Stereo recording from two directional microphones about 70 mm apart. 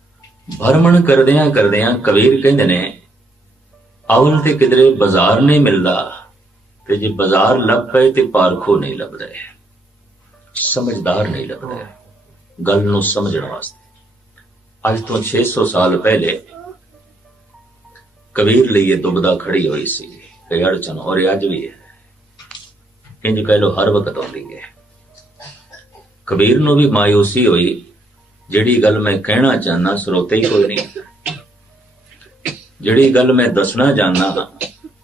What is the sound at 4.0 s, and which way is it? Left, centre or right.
Speech, left.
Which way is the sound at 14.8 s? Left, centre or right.
Left.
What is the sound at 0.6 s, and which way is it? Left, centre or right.
Speech, left.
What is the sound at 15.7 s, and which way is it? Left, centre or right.
Speech, centre.